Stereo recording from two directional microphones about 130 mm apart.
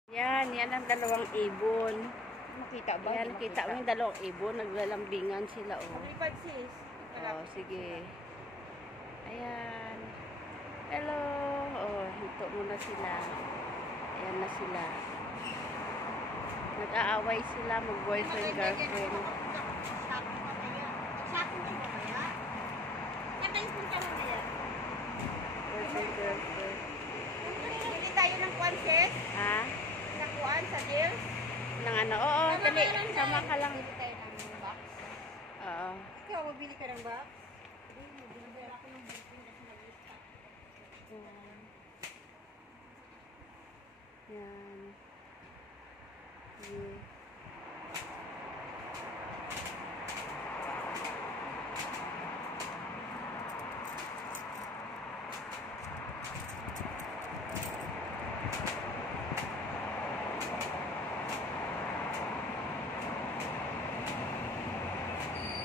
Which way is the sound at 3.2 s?
5° left (ahead or behind).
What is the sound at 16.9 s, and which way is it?
Speech, 5° left (ahead or behind).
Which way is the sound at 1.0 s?
15° left (ahead or behind).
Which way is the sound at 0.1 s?
5° left (ahead or behind).